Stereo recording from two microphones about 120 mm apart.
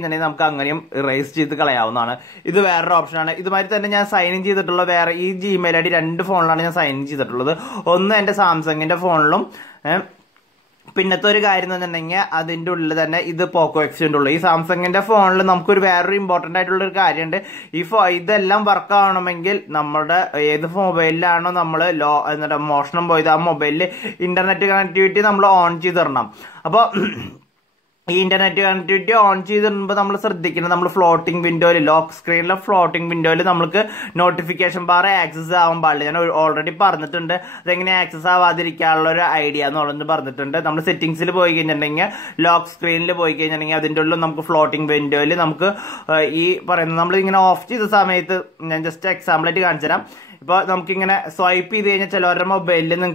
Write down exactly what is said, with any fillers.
നമുക്ക് അങ്ങനെയും ഇറേസ് ചെയ്ത് കളയാവുന്നതാണ്. ഇത് വേറൊരു ഓപ്ഷനാണ്. ഇതുമാതിരി തന്നെ ഞാൻ സൈൻ ഇൻ ചെയ്തിട്ടുള്ള വേറെ ഈ ജിമെയിൽ ഐ ഡി രണ്ട് ഫോണിലാണ് ഞാൻ സൈൻ ഇൻ ചെയ്തിട്ടുള്ളത്. ഒന്ന് എന്റെ സാംസങ്ങിന്റെ ഫോണിലും പിന്നത്തെ ഒരു കാര്യം എന്ന് വെച്ചിട്ടുണ്ടെങ്കിൽ അതിന്റെ ഉള്ളിൽ തന്നെ ഇത് പോക്കോ എക്സിന്റെ ഉള്ളു. ഈ സാംസങ്ങിന്റെ ഫോണിൽ നമുക്കൊരു വേറൊരു ഇമ്പോർട്ടന്റ് ആയിട്ടുള്ള ഒരു കാര്യമുണ്ട്. ഈ ഫോ ഇതെല്ലാം വർക്ക് ആവണമെങ്കിൽ നമ്മുടെ ഏത് മൊബൈലിലാണോ നമ്മൾ ലോ എന്നിട്ട് മോഷണം പോയത് ആ മൊബൈലിൽ ഇന്റർനെറ്റ് കണക്ടിവിറ്റി നമ്മൾ ഓൺ ചെയ്ത് തരണം. അപ്പൊ ഈ ഇന്റർനെറ്റ് കണക്ടിവിറ്റി ഓൺ ചെയ്തിടുമ്പോൾ നമ്മൾ ശ്രദ്ധിക്കുന്നത് നമ്മൾ ഫ്ലോട്ടിംഗ് വിൻഡോയിൽ ലോക്ക് സ്ക്രീനിലെ ഫ്ലോട്ടിംഗ് വിൻഡോയിൽ നമുക്ക് നോട്ടിഫിക്കേഷൻ ബാർ ആക്സസ് ആവാൻ പാടില്ല. ഞാൻ ഓൾറെഡി പറഞ്ഞിട്ടുണ്ട് അതെങ്ങനെ ആക്സസ് ആവാതിരിക്കാനുള്ള ഒരു ഐഡിയ എന്നുള്ളത് പറഞ്ഞിട്ടുണ്ട്. നമ്മൾ സെറ്റിംഗ്സിൽ പോയി കഴിഞ്ഞിട്ടുണ്ടെങ്കിൽ ലോക്ക് സ്ക്രീനിൽ പോയി കഴിഞ്ഞിട്ടുണ്ടെങ്കിൽ അതിൻ്റെ ഉള്ളിൽ നമുക്ക് ഫ്ലോട്ടിംഗ് വിൻഡോയിൽ നമുക്ക് ഈ പറയുന്നത് നമ്മൾ ഇങ്ങനെ ഓഫ് ചെയ്ത സമയത്ത് ഞാൻ ജസ്റ്റ് എക്സാമ്പിൾ ആയിട്ട് കാണിച്ചു തരാം. ഇപ്പൊ നമുക്കിങ്ങനെ സ്വൈപ്പ് ചെയ്ത് കഴിഞ്ഞാൽ ചിലവരുടെ മൊബൈലിൽ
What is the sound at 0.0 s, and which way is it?
Speech, 25° left (ahead or behind).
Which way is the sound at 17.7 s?
20° left (ahead or behind).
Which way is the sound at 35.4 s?
30° left (ahead or behind).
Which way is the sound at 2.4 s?
40° left (ahead or behind).